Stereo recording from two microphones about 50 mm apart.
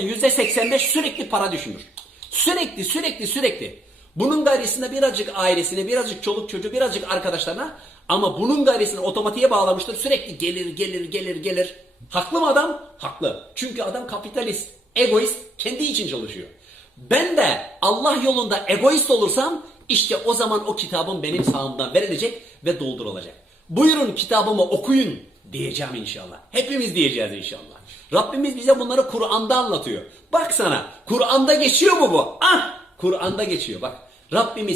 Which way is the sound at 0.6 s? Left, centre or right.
Left.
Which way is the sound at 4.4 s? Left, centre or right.
Left.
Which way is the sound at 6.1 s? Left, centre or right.
Left.